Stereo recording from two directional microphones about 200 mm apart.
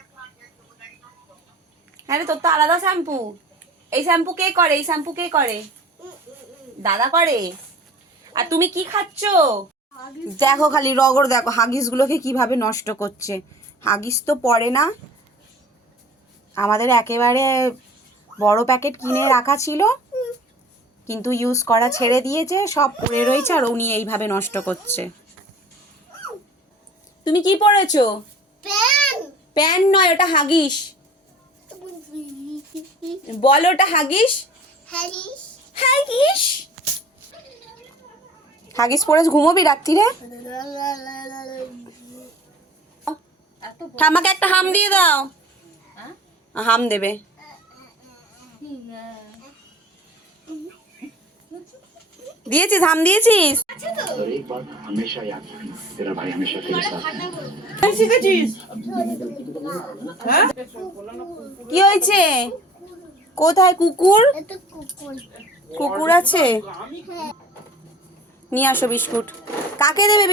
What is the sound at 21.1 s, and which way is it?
Speech, 15° left (ahead or behind).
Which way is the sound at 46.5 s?
5° left (ahead or behind).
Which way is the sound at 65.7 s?
10° left (ahead or behind).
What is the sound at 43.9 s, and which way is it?
A woman's voice, 5° left (ahead or behind).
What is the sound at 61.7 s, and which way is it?
A woman's voice, 20° left (ahead or behind).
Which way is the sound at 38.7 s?
15° left (ahead or behind).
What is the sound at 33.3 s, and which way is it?
A child's voice, 25° left (ahead or behind).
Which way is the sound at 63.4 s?
15° left (ahead or behind).